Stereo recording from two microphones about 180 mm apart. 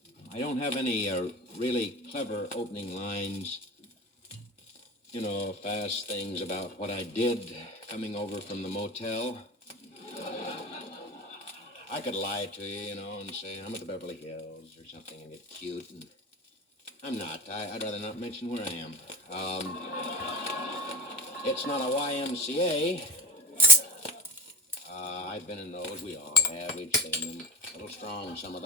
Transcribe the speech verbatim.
I don't have any uh, really clever opening lines, you know, fast things about what I did coming over from the motel. I could lie to you, you know, and say I'm at the Beverly Hills or something and get cute, and I'm not. I, I'd rather not mention where I am. Um, it's not a Y M C A. Uh, I've been in those. We all have. We've seen them. A little strong, some of them.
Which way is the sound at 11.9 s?
35° left (ahead or behind).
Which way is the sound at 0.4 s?
40° left (ahead or behind).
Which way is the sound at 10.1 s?
40° left (ahead or behind).